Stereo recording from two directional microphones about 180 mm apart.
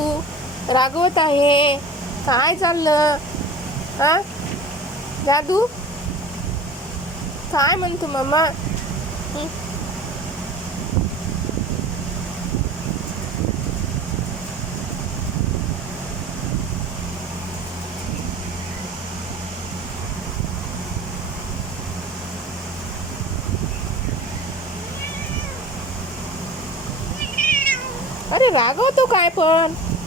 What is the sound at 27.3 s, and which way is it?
Cat, 50° left (ahead or behind).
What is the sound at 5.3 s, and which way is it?
Speech, 20° left (ahead or behind).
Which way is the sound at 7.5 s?
20° left (ahead or behind).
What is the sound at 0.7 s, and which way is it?
Speech, 25° left (ahead or behind).